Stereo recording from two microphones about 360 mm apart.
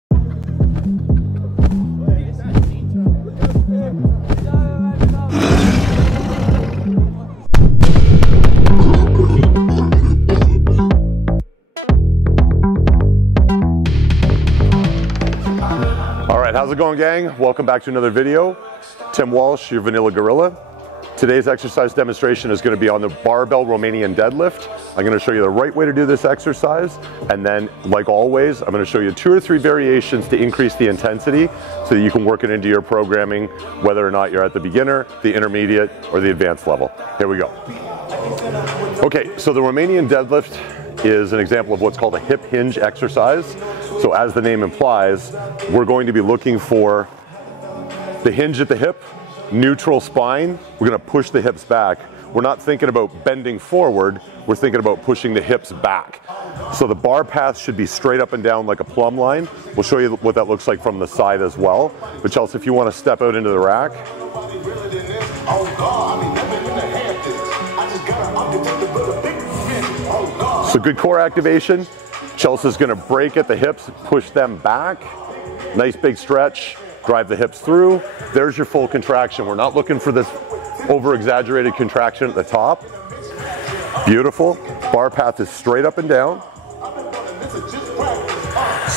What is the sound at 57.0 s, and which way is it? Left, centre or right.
Speech, centre.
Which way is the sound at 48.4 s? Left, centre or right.
Centre.